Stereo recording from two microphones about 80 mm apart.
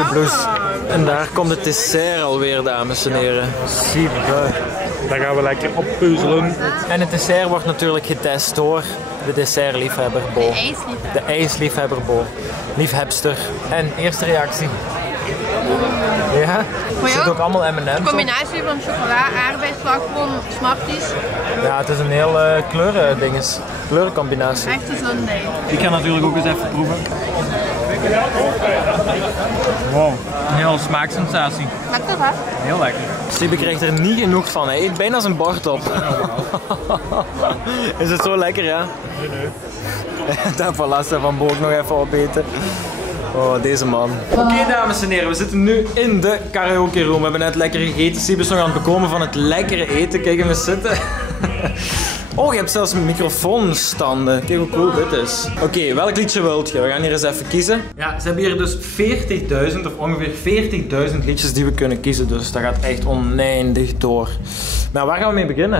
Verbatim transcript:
Plus. En daar komt het dessert alweer, dames en heren. Super. Daar gaan we lekker op puzzelen. En het dessert wordt natuurlijk getest door de dessertliefhebber Bo. De ijsliefhebber. De ijsliefhebber Bo. Liefhebster. En eerste reactie. Ja? Er zit ook allemaal M en M's. De combinatie van chocola, aardbei, slagroom, Smarties. Ja, het is een hele uh, kleuren dinges. Kleurencombinatie. Echt een Sunday. Ik ga natuurlijk ook eens even proeven. Wow, een hele smaaksensatie. Lekker hè? Heel lekker. Siebe krijgt er niet genoeg van, hij eet bijna zijn bord op. Is het zo lekker, ja? Nee, nee. Dan van last van Bo ook nog even opeten. Oh, deze man. Oké, okay, dames en heren, we zitten nu in de karaoke room. We hebben net lekker gegeten. Siebe is nog aan het bekomen van het lekkere eten. Kijk hem eens zitten. Oh, je hebt zelfs een microfoonstanden. Kijk hoe cool dit is. Oké, okay, welk liedje wilt je? We gaan hier eens even kiezen. Ja, ze hebben hier dus veertigduizend of ongeveer veertigduizend liedjes die we kunnen kiezen. Dus dat gaat echt oneindig door. Maar waar gaan we mee beginnen?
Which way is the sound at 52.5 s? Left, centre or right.
Left.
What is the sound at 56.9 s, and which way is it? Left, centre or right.
Speech, left.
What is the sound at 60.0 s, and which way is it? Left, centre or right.
Speech, centre.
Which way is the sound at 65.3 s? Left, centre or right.
Right.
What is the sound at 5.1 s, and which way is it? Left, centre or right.
Speech, centre.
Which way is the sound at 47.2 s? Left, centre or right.
Left.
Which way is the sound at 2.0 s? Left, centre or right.
Right.